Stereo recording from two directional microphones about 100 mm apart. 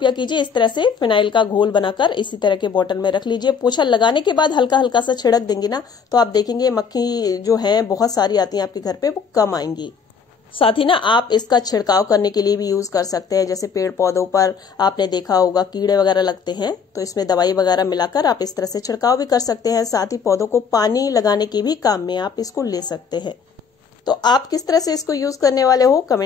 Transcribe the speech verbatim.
क्या कीजिए, इस तरह से फिनाइल का घोल बनाकर इसी तरह के बोतल में रख लीजिए। पोछा लगाने के बाद हल्का हल्का सा छिड़क देंगे ना, तो आप देखेंगे मक्खी जो है बहुत सारी आती है आपके घर पे, वो कम आएंगी। साथ ही ना आप इसका छिड़काव करने के लिए भी यूज कर सकते हैं। जैसे पेड़ पौधों पर आपने देखा होगा कीड़े वगैरह लगते हैं, तो इसमें दवाई वगैरह मिलाकर आप इस तरह से छिड़काव भी कर सकते हैं। साथ ही पौधों को पानी लगाने के भी काम में आप इसको ले सकते हैं। तो आप किस तरह से इसको यूज करने वाले हो कमेंट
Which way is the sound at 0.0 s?
50° left (ahead or behind).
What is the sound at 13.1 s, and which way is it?
A woman's voice, 35° left (ahead or behind).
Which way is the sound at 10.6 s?
65° left (ahead or behind).